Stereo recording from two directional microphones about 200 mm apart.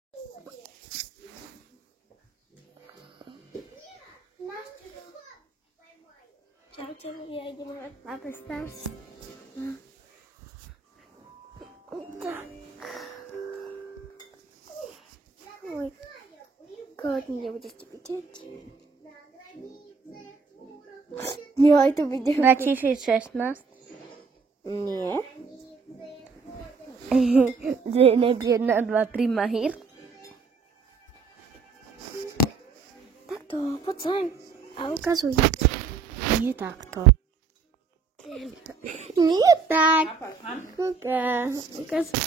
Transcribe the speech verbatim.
Čaute ľudia, ideme mať na Stars. No. Tak. Môj kód nebudete vidieť. Jo, aj to vidím. dvetisícšestnásť? Nie. Zeynep jedna, dva, tri, Mahir. Takto, poď sem a ukazuj. Nie takto. Nie tak. Kúka, ukazuj.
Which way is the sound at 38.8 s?
35° right (ahead or behind).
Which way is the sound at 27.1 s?
5° right (ahead or behind).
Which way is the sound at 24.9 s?
20° right (ahead or behind).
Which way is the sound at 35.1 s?
15° right (ahead or behind).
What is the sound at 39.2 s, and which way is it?
A woman's voice, 20° right (ahead or behind).